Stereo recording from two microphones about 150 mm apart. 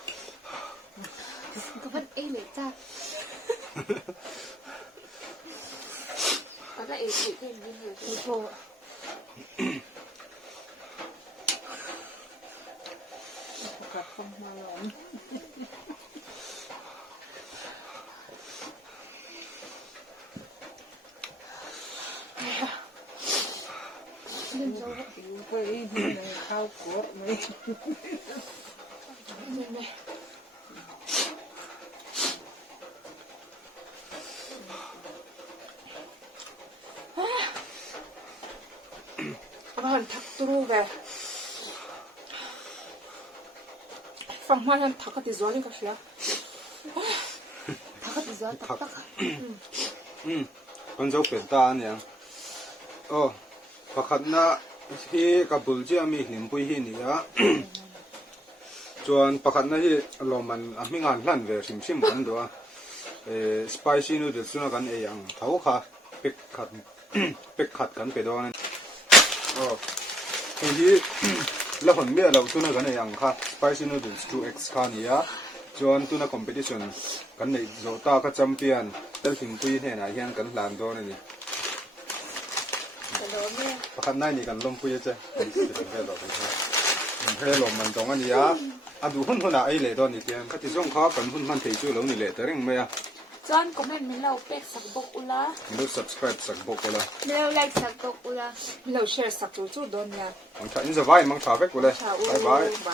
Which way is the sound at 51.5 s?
Centre (ahead or behind).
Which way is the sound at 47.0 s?
35° right (ahead or behind).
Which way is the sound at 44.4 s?
35° right (ahead or behind).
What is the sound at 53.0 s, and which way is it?
A man's voice, 5° left (ahead or behind).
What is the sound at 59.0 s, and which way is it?
A man's voice, 5° left (ahead or behind).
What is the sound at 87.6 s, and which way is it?
Speech, 10° left (ahead or behind).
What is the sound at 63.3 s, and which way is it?
Speech, 10° left (ahead or behind).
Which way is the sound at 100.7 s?
Centre (ahead or behind).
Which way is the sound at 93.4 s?
25° left (ahead or behind).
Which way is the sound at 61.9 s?
Centre (ahead or behind).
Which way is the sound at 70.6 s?
Centre (ahead or behind).